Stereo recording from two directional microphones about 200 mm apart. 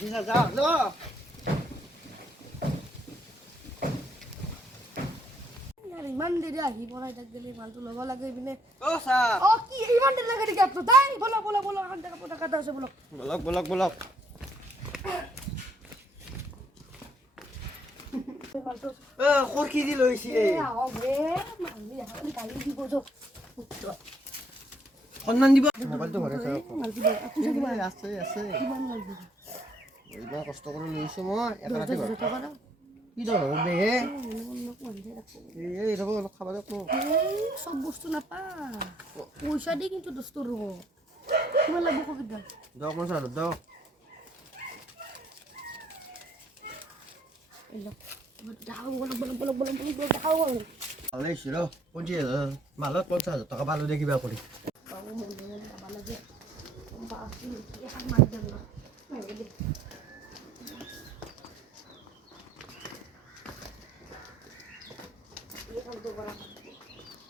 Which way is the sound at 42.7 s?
5° right (ahead or behind).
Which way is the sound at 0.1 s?
Centre (ahead or behind).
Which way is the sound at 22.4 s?
5° right (ahead or behind).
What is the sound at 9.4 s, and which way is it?
A child's voice, 15° right (ahead or behind).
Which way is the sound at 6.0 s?
15° right (ahead or behind).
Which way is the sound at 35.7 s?
5° right (ahead or behind).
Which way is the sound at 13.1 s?
5° left (ahead or behind).